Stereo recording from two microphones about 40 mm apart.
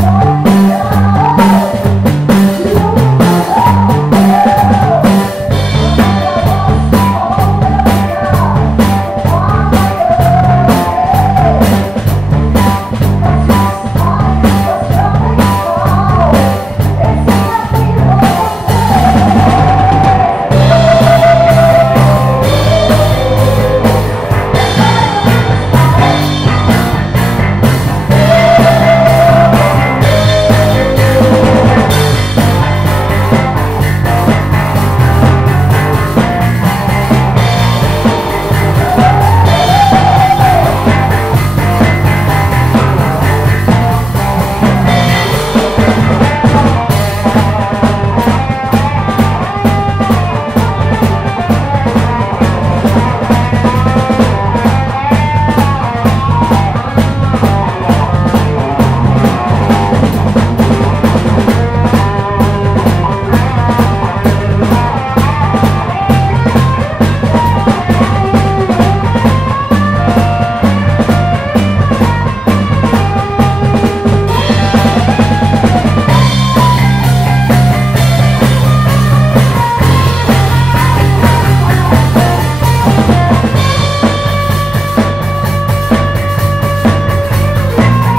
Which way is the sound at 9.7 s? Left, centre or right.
Centre.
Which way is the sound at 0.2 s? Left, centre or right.
Centre.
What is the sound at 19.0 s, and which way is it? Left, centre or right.
Music, centre.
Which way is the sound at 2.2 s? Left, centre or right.
Centre.